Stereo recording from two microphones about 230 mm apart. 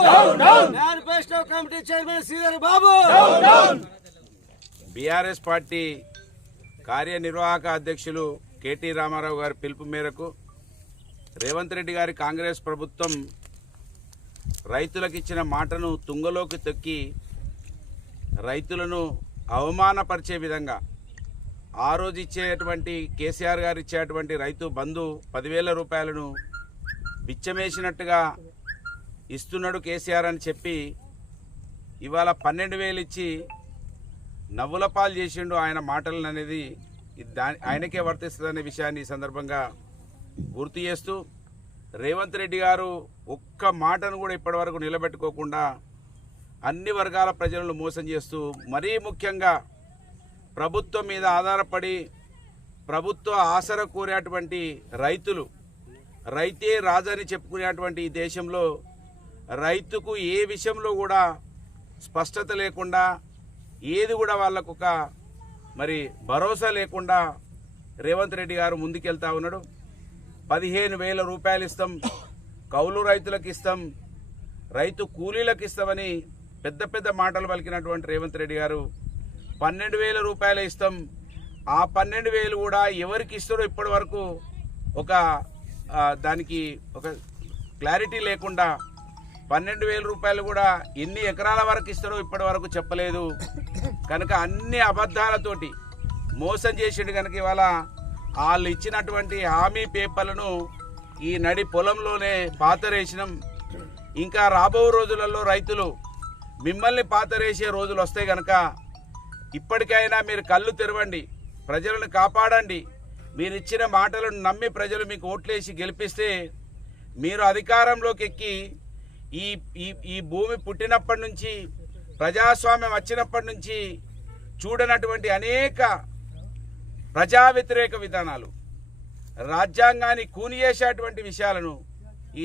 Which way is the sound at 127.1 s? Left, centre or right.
Centre.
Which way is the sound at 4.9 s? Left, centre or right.
Centre.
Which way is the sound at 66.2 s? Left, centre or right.
Centre.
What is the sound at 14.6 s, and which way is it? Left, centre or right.
Speech, centre.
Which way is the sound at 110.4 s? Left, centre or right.
Centre.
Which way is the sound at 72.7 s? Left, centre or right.
Centre.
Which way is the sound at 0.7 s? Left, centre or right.
Left.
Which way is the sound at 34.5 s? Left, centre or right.
Centre.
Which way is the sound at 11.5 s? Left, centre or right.
Centre.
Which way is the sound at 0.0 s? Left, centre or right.
Centre.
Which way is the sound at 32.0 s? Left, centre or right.
Centre.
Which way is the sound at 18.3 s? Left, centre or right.
Centre.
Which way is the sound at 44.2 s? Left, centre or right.
Centre.